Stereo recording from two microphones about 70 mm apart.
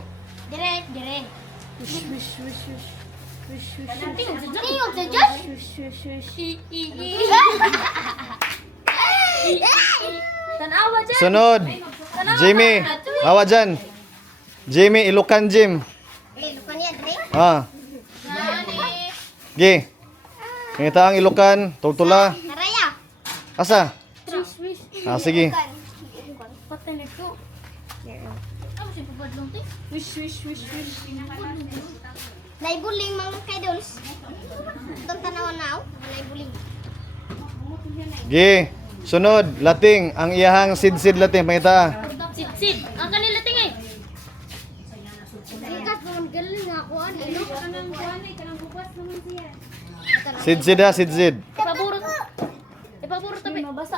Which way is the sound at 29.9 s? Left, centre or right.
Right.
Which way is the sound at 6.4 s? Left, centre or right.
Centre.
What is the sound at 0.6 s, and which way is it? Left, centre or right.
Music, centre.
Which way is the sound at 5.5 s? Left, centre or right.
Right.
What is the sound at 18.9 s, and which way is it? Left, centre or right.
Goat, centre.